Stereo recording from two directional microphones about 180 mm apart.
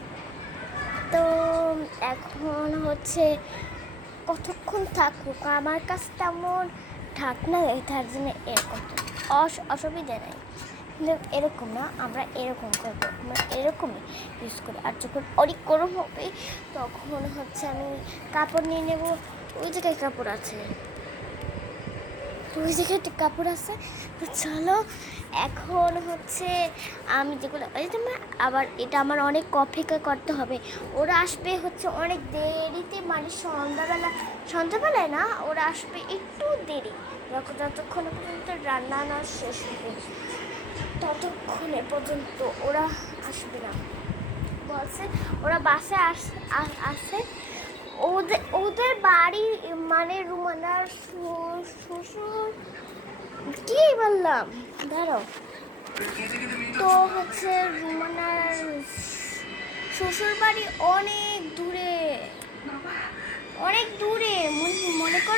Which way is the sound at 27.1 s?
5° right (ahead or behind).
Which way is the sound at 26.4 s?
5° left (ahead or behind).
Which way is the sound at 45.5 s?
5° right (ahead or behind).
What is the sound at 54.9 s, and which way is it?
Speech, 30° right (ahead or behind).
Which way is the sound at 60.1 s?
15° left (ahead or behind).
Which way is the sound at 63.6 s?
10° left (ahead or behind).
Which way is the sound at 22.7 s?
20° right (ahead or behind).